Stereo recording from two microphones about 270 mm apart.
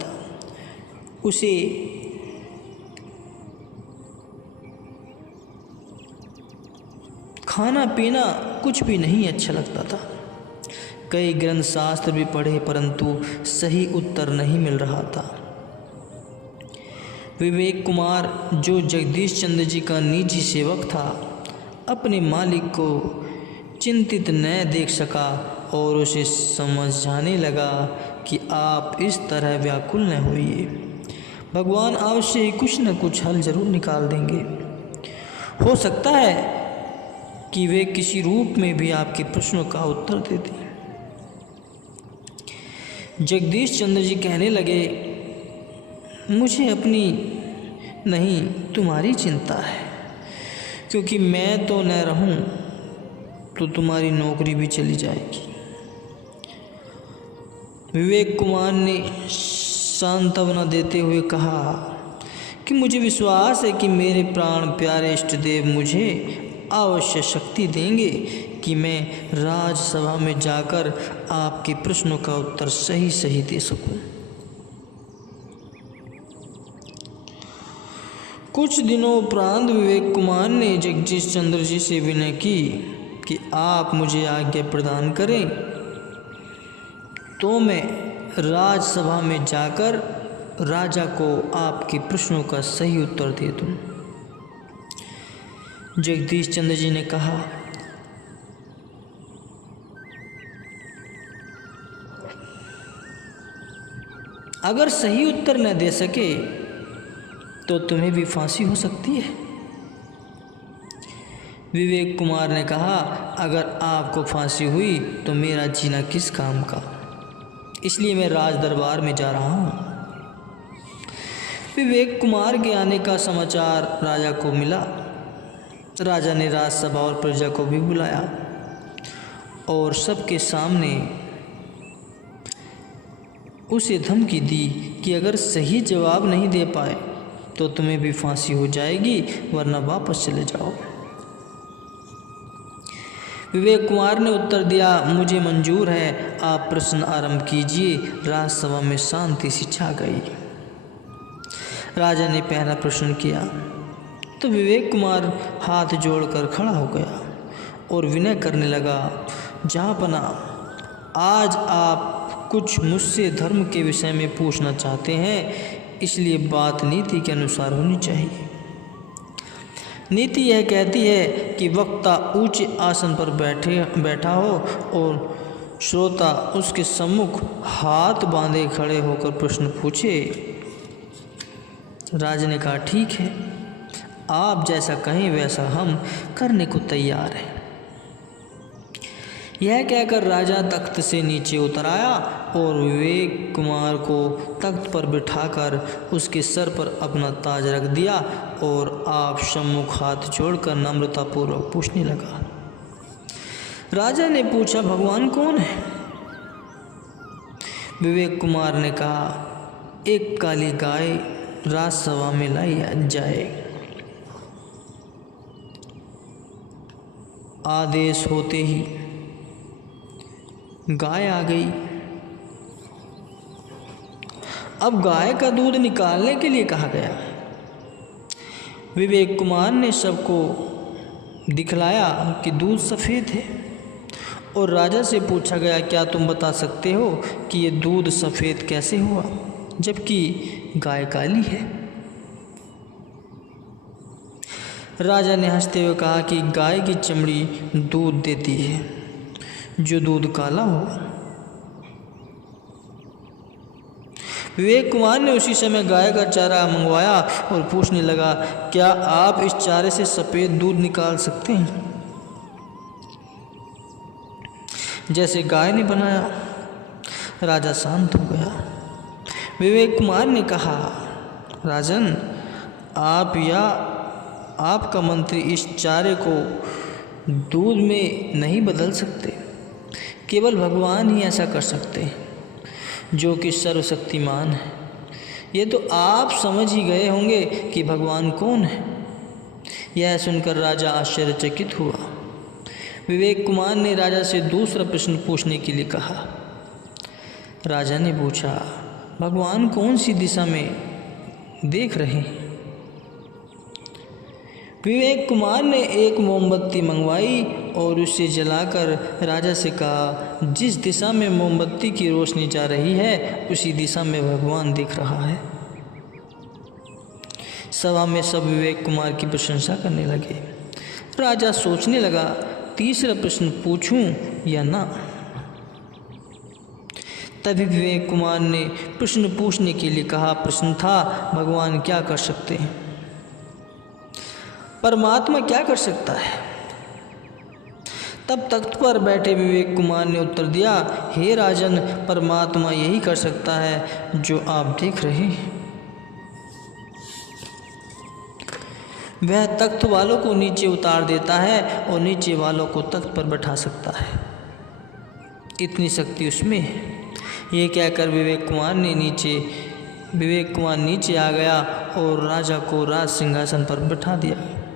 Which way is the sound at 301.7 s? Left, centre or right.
Left.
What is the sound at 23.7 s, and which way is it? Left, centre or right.
A man's voice, left.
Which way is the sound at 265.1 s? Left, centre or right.
Left.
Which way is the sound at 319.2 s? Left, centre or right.
Left.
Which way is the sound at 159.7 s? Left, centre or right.
Left.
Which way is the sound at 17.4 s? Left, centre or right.
Left.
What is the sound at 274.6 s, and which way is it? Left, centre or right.
Speech, left.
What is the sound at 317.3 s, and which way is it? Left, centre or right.
A man's voice, left.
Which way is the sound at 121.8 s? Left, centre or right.
Left.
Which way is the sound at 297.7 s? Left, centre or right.
Left.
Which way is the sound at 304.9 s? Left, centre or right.
Left.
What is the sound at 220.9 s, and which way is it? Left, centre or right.
Speech, left.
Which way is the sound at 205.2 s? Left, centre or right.
Left.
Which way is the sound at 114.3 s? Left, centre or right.
Left.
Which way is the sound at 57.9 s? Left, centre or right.
Left.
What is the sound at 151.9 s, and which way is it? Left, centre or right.
A man's voice, left.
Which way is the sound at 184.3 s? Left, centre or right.
Left.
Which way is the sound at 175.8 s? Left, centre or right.
Left.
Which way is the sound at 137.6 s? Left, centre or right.
Left.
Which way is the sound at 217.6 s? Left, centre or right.
Left.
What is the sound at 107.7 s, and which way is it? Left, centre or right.
A man's voice, left.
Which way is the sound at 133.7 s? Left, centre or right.
Left.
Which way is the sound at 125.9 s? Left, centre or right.
Left.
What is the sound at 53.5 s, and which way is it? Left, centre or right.
A man's voice, left.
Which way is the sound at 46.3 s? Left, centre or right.
Left.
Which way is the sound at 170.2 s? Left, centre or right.
Left.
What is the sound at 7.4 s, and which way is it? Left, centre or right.
A man's voice, left.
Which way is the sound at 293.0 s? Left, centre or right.
Left.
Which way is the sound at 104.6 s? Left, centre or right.
Left.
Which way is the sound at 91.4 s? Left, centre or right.
Left.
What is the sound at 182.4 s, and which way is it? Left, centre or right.
A man's voice, left.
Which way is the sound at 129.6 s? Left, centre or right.
Left.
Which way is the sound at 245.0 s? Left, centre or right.
Left.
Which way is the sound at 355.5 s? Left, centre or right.
Left.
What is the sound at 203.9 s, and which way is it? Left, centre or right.
A man's voice, left.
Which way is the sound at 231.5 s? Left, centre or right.
Left.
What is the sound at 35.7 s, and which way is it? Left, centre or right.
A man's voice, left.